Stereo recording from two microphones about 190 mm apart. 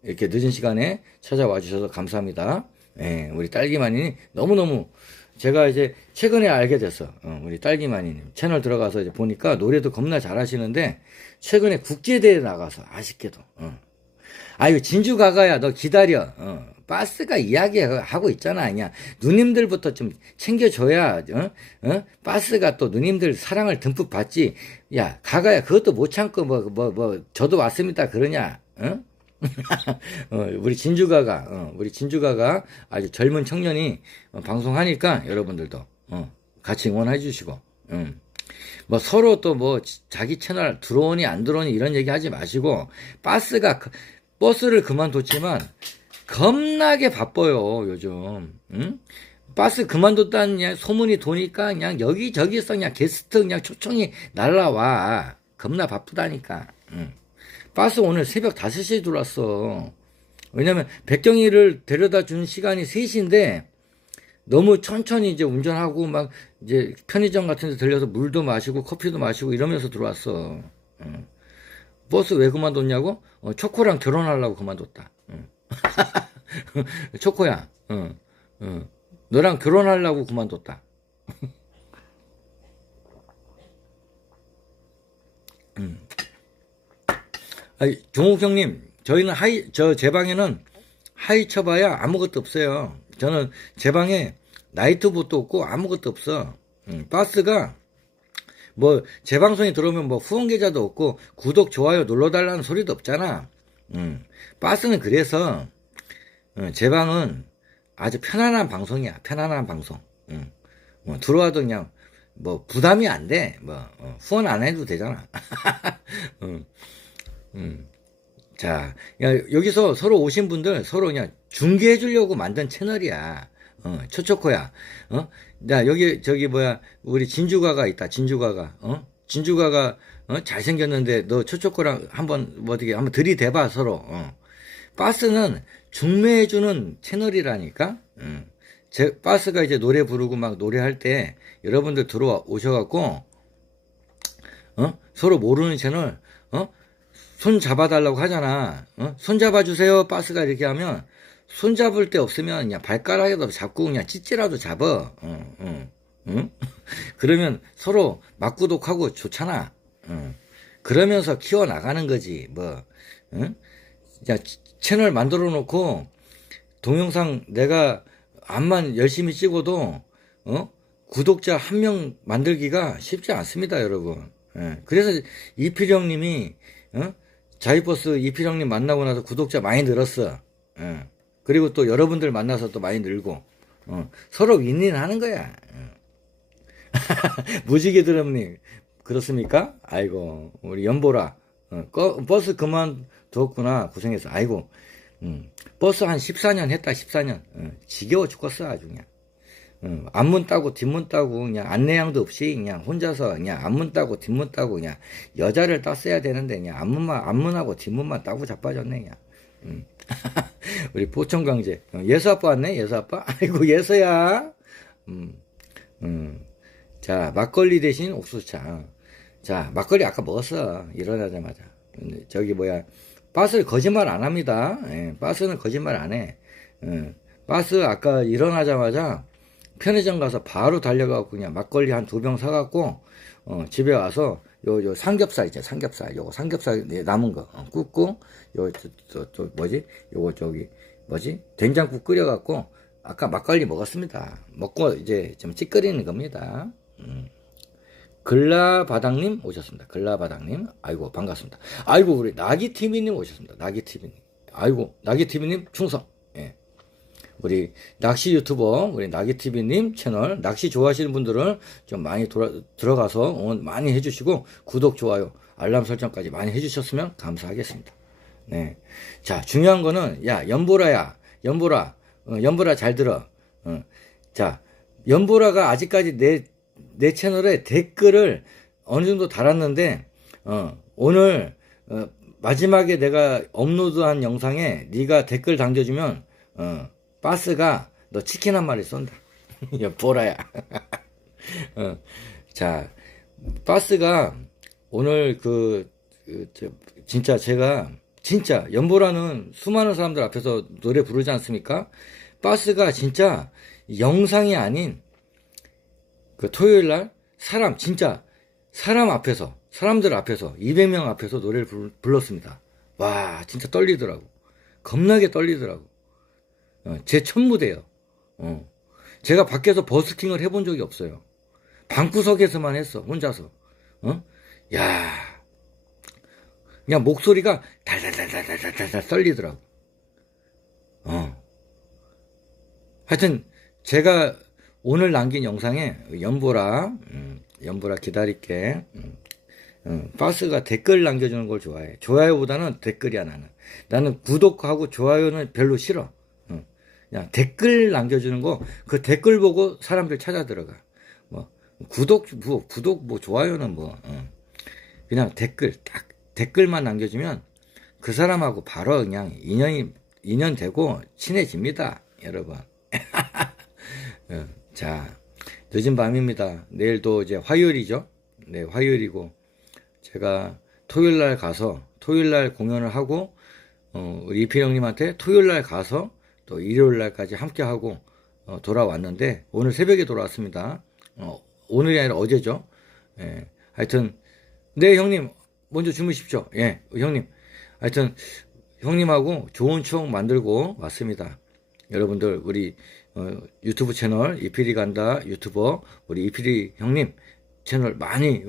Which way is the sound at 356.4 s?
10° left (ahead or behind).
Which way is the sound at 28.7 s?
5° left (ahead or behind).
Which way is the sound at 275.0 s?
5° left (ahead or behind).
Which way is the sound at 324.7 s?
10° left (ahead or behind).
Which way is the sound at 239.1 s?
20° left (ahead or behind).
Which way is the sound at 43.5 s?
5° left (ahead or behind).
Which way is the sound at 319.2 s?
5° left (ahead or behind).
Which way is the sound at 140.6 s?
5° left (ahead or behind).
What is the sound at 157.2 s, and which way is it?
Speech, 5° left (ahead or behind).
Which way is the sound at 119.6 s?
70° right (ahead or behind).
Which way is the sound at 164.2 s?
Centre (ahead or behind).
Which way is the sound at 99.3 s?
5° left (ahead or behind).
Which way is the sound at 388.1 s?
60° right (ahead or behind).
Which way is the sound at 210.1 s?
10° left (ahead or behind).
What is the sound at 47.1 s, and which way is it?
Speech, centre (ahead or behind).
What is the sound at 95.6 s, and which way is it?
Speech, 5° left (ahead or behind).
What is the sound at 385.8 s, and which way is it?
Speech, 60° right (ahead or behind).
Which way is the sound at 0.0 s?
5° left (ahead or behind).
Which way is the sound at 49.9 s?
5° left (ahead or behind).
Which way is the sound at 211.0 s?
5° left (ahead or behind).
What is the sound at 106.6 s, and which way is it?
Speech, centre (ahead or behind).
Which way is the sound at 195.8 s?
5° left (ahead or behind).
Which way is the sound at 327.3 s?
10° left (ahead or behind).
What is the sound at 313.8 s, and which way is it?
Speech, 10° left (ahead or behind).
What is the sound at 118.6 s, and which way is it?
Speech, 10° left (ahead or behind).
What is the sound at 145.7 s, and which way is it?
A man's voice, 5° left (ahead or behind).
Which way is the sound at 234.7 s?
10° left (ahead or behind).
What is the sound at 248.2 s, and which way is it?
Speech, 10° left (ahead or behind).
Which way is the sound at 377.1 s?
Centre (ahead or behind).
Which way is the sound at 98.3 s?
60° right (ahead or behind).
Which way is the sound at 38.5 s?
60° right (ahead or behind).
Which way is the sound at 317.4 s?
10° left (ahead or behind).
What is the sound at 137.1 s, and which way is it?
Speech, 5° left (ahead or behind).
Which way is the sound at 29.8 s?
5° left (ahead or behind).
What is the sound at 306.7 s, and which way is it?
Speech, 15° left (ahead or behind).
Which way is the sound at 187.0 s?
5° left (ahead or behind).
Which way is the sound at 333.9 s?
5° left (ahead or behind).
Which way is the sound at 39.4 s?
Centre (ahead or behind).